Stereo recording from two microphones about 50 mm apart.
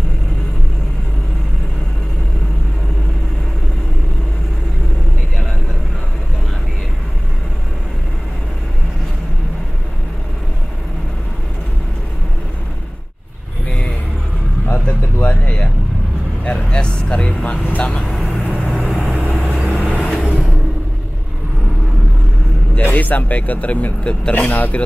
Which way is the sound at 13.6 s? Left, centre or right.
Left.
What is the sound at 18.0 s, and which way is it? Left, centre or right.
Speech, centre.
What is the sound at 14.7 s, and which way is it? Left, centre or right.
Speech, left.